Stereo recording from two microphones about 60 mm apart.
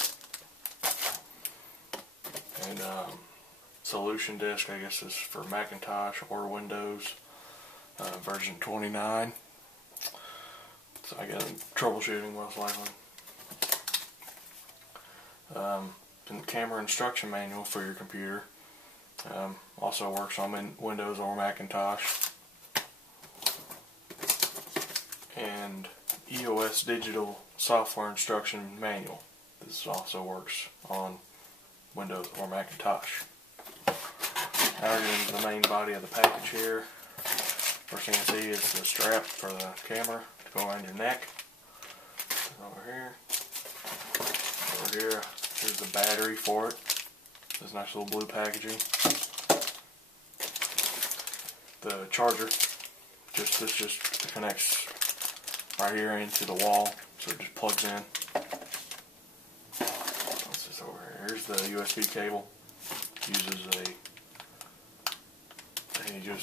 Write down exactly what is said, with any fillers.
And um, solution disk, I guess, is for Macintosh or Windows, uh, version twenty-nine. So I got troubleshooting most likely. Um, and the camera instruction manual for your computer. Um, also works on Windows or Macintosh. And E O S Digital Software Instruction Manual. This also works on Windows or Macintosh. Now we're getting into the main body of the package here. First thing I see is the strap for the camera to go around your neck. Over here. Over here, here's the battery for it. This nice little blue packaging. The charger, just this just connects right here into the wall, so it just plugs in. What's this over here? Here's the U S B cable. Uses a, I think it just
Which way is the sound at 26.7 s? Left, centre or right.
Left.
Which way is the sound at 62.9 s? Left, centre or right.
Centre.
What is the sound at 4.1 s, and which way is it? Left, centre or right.
Speech, left.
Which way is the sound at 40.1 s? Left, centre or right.
Centre.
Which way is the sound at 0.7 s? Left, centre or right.
Centre.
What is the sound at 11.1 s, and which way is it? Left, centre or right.
Speech, left.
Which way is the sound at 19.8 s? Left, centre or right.
Left.